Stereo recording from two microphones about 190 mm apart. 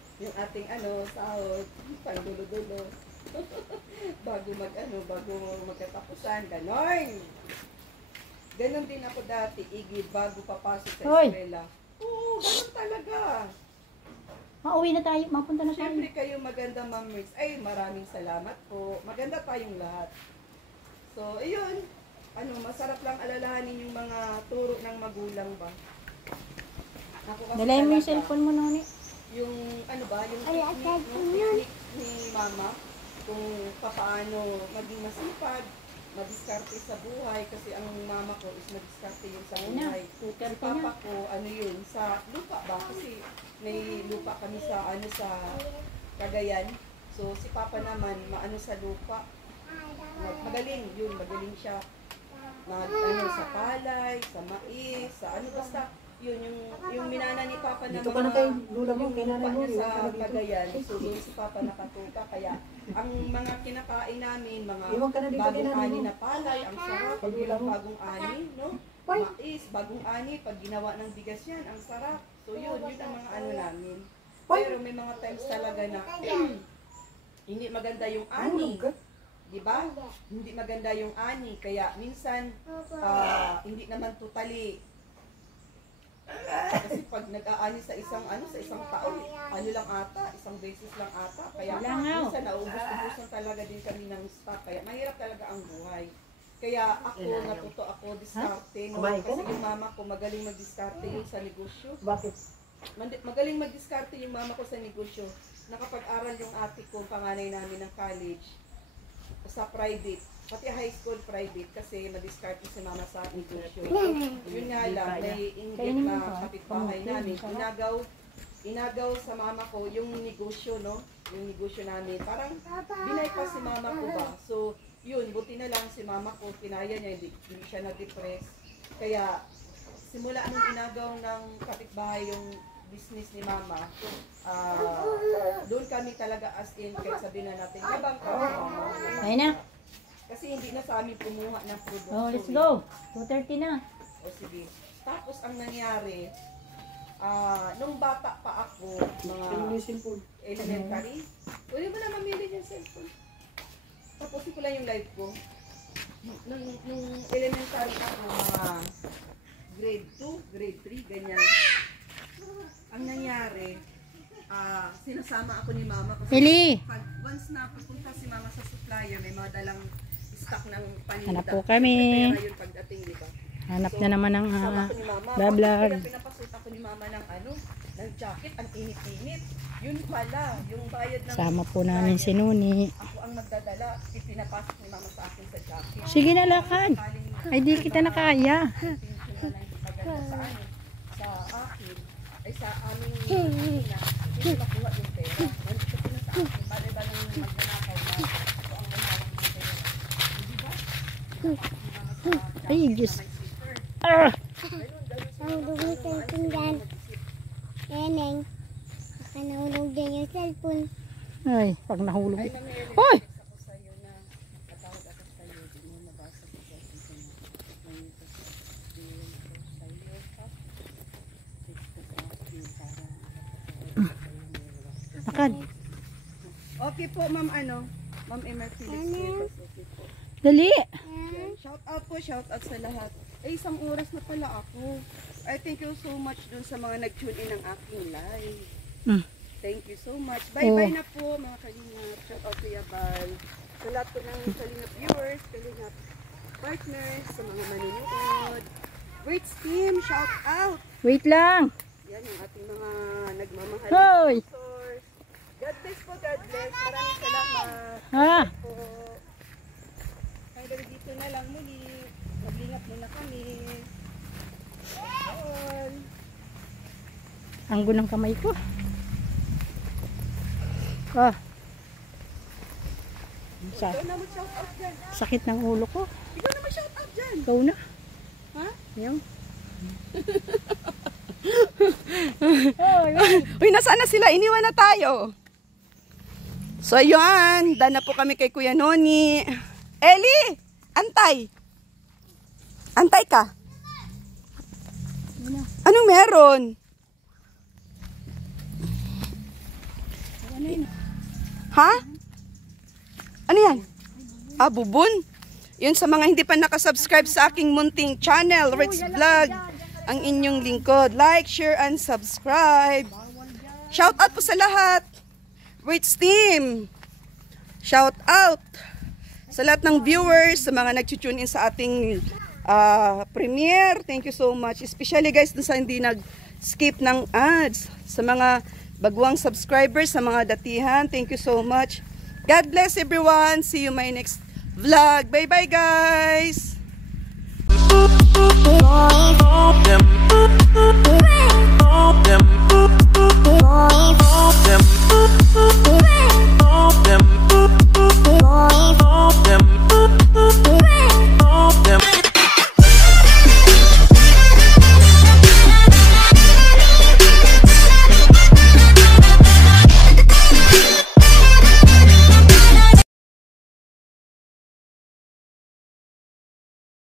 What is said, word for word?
yung ating ano, sahod, pang dulo-dulo. bago mag ano, bago magkatapusan, ganon. Ganon din ako dati, Iggy, bago papasok sa eskwela. Oo, ganon talaga. Mauwi na tayo, mapunta na tayo. Siyempre kayo maganda, Ma'am Mix. Ay, maraming salamat po. Maganda tayong lahat. So, ayun. Ano, masarap lang alalahanin yung mga turo ng magulang ba. Ako kasi dalay mo yung cellphone mo noon eh. Yung, ano ba, yung technique, yung technique ni Mama, kung paano maging masipag, madiskarte sa buhay, kasi ang mama ko is madiskarte yun sa buhay. Si papa ko, ano yun, sa lupa ba? Kasi may lupa kami sa, ano, sa Cagayan. So, si papa naman, maano sa lupa. Magaling, yun, magaling siya. Mag, ano, sa palay, sa mais, sa ano, basta, yun, yung, yung minana ni papa na mga, yung lupa niya sa Cagayan. So, yun si papa nakatuka, kaya, ang mga kinakain namin, mga bagong ani na palay, ang sarap, pag yung bagong ani, no? Mais, bagong ani, pag ginawa ng bigas yan, ang sarap. So yun, yun ang mga ano namin. Pero may mga times talaga na hindi maganda yung ani. Diba? Hindi maganda yung ani, kaya minsan, uh, hindi naman totally. Kasi pag nag-aani sa isang ano sa isang taon, ano lang ata, isang beses lang ata, kaya minsan naubos-ubusan talaga din kami ng stock, kaya mahirap talaga ang buhay. Kaya ako, natuto ako diskarte, no? Kasi yung mama ko magaling mag-diskarte yung sa negosyo. Bakit? Magaling mag-diskarte yung mama ko sa negosyo. Nakapag-aral yung ate ko, panganay namin ng college, sa private. Pati high school private kasi madiskarte si mama sa negosyo. Yun nga lang, may inggit na kapitbahay namin. Inagaw, inagaw sa mama ko yung negosyo, no? Yung negosyo namin. Parang binaypas si mama ko ba? So, yun, buti na lang si mama ko, kinaya niya, hindi, hindi siya na-depress. Kaya, simula nung inagaw ng kapitbahay yung business ni mama, uh, doon kami talaga as in, kahit sabihin na natin, ibang mama. Ayun na. Kasi hindi na sa amin pumuha ng production. Oh, let's go. two thirty na. O sige. Tapos ang nangyari, uh, nung bata pa ako, mga elementary, pwede mo na mamili yung cellphone. Tapusin ko lang yung live ko. Nung, nung elementary ako, mga grade two, grade three, ganyan. Ang nangyari, uh, sinasama ako ni mama. Kasi pag once na pupunta si mama sa supplier, may mga dalang stock ng paninda. Hanap po kami. Yun pagdating, di ba? Hanap so, na naman ng uh, vlog. Pinapasuot ako ni mama ng ano, ng jacket, ang init-init. Yun pala, yung bayad ng... Sama po namin si Nuni. Ako ang magdadala, pinapasok ni mama sa Sige na, lakad. Ay, di kita na kaya. Sa akin, ay sa aming hindi makuha yung pera. Nandito ko na sa akin. Bale-bale nung magpanakaw na ito ang mahalang ng pera. Hindi ba? Ay, Diyos. Ah! Ang dumitan ko dyan. Neneng. Baka nahulog din yung cellphone. Ay, pag nahulog. Hoy! Lakad. Okay po, ma'am, ano? Ma'am Emma Phillips. Dali! Shout out po, shout out sa lahat. Eh, isang oras na pala ako. I thank you so much dun sa mga nag-tune in ng aking live. Mm. Thank you so much. Bye-bye oh. na po, mga Kalingap. Shout out Kuya Bal. Sa lahat po ng Kalingap viewers, Kalingap partners, sa mga manunood. Great team, shout out! Wait lang! Yan ang ating mga nagmamahal. Hoy! God bless po, God bless. Maraming salamat. Ha? Po. Hanggang dito na lang muli. Maglingap muna kami. All. Ang gunang kamay ko. Ah. Sa ikaw na mag-shout out dyan. Sakit ng ulo ko. Ikaw na mag-shout out dyan. Ikaw na. Ha? Yan. Uy, nasaan na sila? Iniwan na tayo. So, yun. Dana po kami kay Kuya Noni. Eli! Antay! Antay ka? Anong meron? Ha? Ano yan? Ah, bubon? Yun sa mga hindi pa nakasubscribe sa aking munting channel, Rich Vlog. Ang inyong lingkod. Like, share, and subscribe. Shout out po sa lahat. Rich team. Shout out sa lahat ng viewers, sa mga nag-tune in sa ating uh, premiere. Thank you so much. Especially guys, dun sa hindi nag-skip ng ads. Sa mga bagwang subscribers, sa mga datihan. Thank you so much. God bless everyone. See you my next vlog. Bye-bye guys.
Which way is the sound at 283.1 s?
Centre (ahead or behind).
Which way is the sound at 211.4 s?
20° right (ahead or behind).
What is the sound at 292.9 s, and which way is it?
A woman's voice, 10° left (ahead or behind).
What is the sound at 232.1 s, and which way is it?
Speech, 40° left (ahead or behind).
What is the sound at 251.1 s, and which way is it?
Speech, 15° left (ahead or behind).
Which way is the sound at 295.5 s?
15° left (ahead or behind).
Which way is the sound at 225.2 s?
Centre (ahead or behind).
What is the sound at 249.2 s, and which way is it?
A child's voice, 30° right (ahead or behind).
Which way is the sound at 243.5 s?
10° right (ahead or behind).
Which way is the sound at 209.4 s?
35° right (ahead or behind).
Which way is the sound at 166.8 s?
55° right (ahead or behind).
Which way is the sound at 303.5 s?
5° left (ahead or behind).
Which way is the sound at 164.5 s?
45° right (ahead or behind).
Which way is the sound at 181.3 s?
35° left (ahead or behind).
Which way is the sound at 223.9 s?
15° right (ahead or behind).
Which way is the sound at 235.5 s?
40° left (ahead or behind).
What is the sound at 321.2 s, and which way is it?
Speech, 5° left (ahead or behind).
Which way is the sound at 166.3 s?
20° left (ahead or behind).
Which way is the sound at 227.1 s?
20° left (ahead or behind).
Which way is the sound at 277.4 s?
45° left (ahead or behind).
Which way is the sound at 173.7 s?
25° left (ahead or behind).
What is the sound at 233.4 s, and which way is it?
A woman's voice, 25° left (ahead or behind).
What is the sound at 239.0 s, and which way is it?
Speech, 30° right (ahead or behind).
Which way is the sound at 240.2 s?
40° left (ahead or behind).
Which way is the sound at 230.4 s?
25° right (ahead or behind).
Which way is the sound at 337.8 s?
Centre (ahead or behind).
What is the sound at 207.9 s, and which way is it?
A child's voice, 35° right (ahead or behind).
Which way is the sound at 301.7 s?
Centre (ahead or behind).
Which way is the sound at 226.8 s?
30° left (ahead or behind).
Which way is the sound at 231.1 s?
40° right (ahead or behind).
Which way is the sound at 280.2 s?
25° right (ahead or behind).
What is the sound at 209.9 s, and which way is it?
A child's voice, 40° right (ahead or behind).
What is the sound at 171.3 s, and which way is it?
Speech, 35° left (ahead or behind).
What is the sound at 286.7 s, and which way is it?
Speech, 10° right (ahead or behind).